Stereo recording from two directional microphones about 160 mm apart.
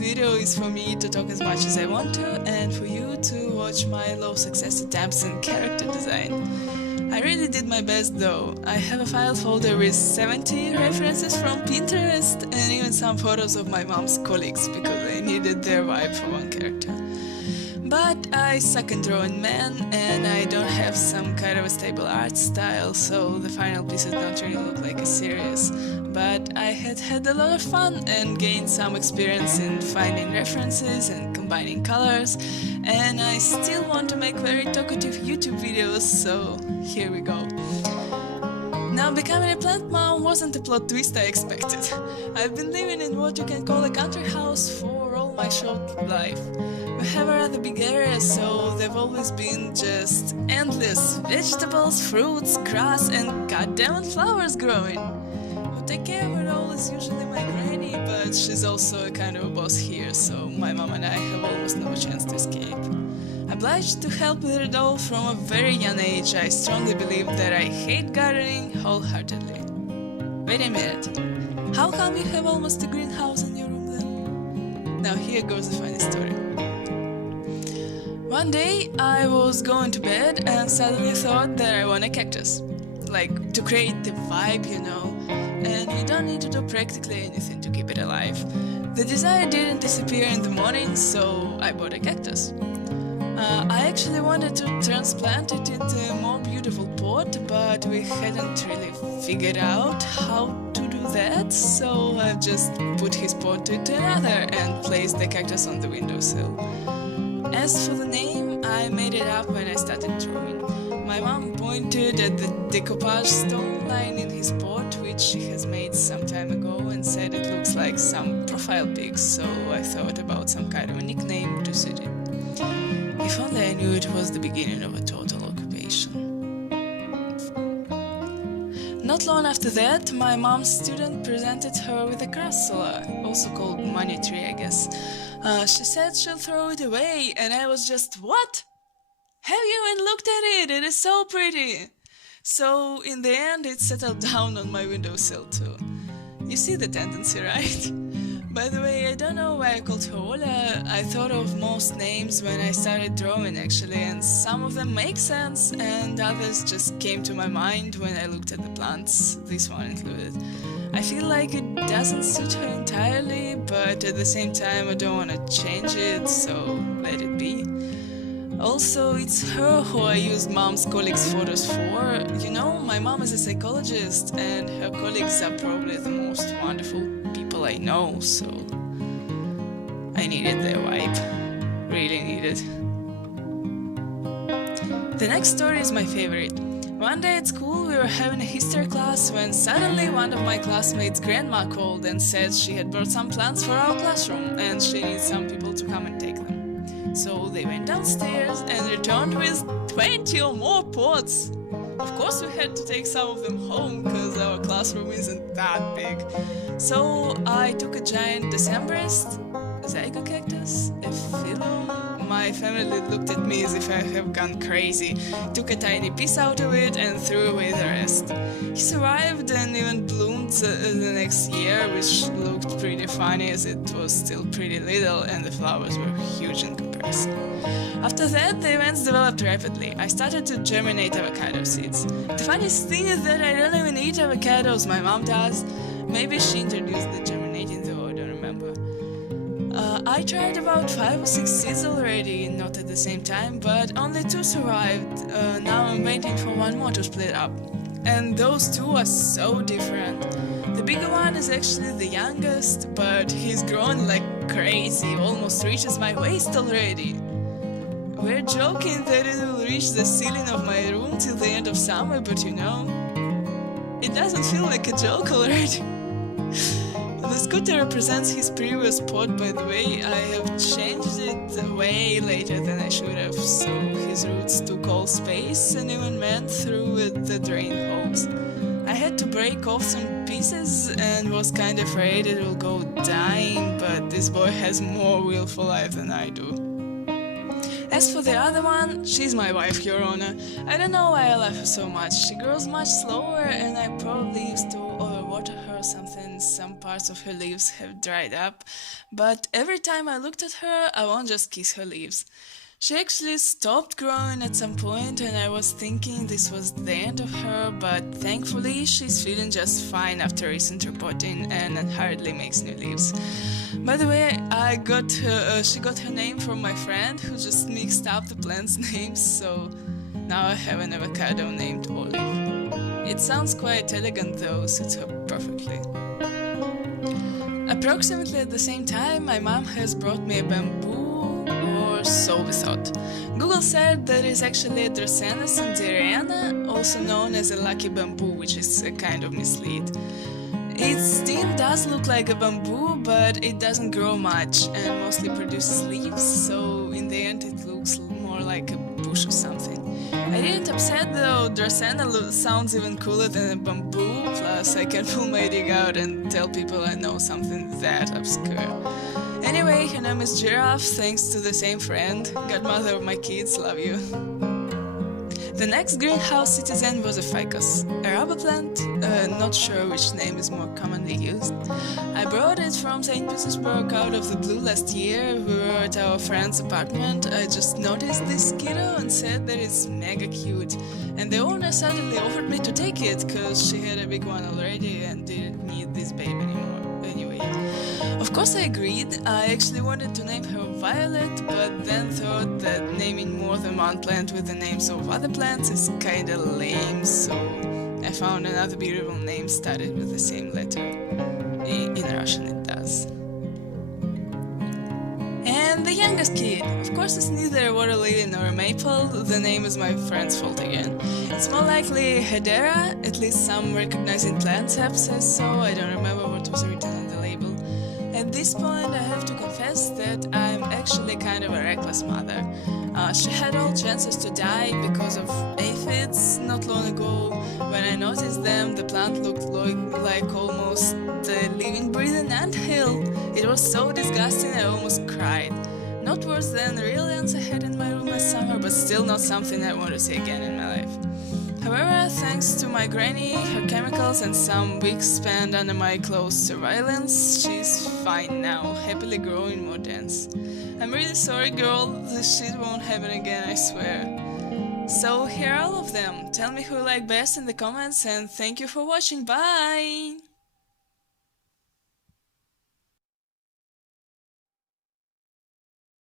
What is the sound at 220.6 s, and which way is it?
Speech, 45° left (ahead or behind).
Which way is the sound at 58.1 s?
50° left (ahead or behind).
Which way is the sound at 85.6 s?
45° left (ahead or behind).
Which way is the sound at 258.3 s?
45° left (ahead or behind).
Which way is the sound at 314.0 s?
50° left (ahead or behind).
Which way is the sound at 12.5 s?
55° left (ahead or behind).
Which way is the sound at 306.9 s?
50° left (ahead or behind).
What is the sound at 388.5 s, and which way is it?
Music, 50° left (ahead or behind).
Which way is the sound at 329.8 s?
55° left (ahead or behind).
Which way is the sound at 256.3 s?
50° left (ahead or behind).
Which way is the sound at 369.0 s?
45° left (ahead or behind).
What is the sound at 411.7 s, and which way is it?
Music, 45° left (ahead or behind).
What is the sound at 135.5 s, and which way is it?
Speech, 50° left (ahead or behind).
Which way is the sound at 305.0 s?
45° left (ahead or behind).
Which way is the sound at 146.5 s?
45° left (ahead or behind).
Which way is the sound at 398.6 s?
45° left (ahead or behind).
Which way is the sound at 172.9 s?
45° left (ahead or behind).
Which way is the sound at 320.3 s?
50° left (ahead or behind).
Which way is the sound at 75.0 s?
45° left (ahead or behind).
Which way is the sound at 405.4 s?
50° left (ahead or behind).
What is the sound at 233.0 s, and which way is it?
Music, 55° left (ahead or behind).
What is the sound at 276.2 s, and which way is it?
Speech, 45° left (ahead or behind).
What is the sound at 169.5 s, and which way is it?
Speech, 45° left (ahead or behind).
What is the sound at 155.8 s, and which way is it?
Music, 50° left (ahead or behind).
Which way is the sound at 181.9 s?
45° left (ahead or behind).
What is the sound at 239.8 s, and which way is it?
Speech, 50° left (ahead or behind).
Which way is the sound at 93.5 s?
50° left (ahead or behind).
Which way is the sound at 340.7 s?
50° left (ahead or behind).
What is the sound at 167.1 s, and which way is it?
Speech, 50° left (ahead or behind).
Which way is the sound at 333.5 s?
50° left (ahead or behind).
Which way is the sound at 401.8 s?
45° left (ahead or behind).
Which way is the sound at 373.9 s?
45° left (ahead or behind).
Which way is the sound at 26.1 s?
45° left (ahead or behind).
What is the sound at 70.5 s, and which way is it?
Music, 50° left (ahead or behind).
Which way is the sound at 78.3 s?
45° left (ahead or behind).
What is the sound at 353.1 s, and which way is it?
Music, 50° left (ahead or behind).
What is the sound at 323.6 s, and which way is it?
Speech, 50° left (ahead or behind).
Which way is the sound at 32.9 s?
45° left (ahead or behind).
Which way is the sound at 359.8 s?
45° left (ahead or behind).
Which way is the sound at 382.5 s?
45° left (ahead or behind).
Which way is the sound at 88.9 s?
50° left (ahead or behind).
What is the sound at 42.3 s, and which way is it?
Music, 45° left (ahead or behind).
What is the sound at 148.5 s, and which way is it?
Music, 45° left (ahead or behind).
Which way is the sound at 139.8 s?
45° left (ahead or behind).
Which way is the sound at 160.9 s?
50° left (ahead or behind).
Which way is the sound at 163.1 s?
50° left (ahead or behind).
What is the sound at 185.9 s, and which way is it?
Speech, 50° left (ahead or behind).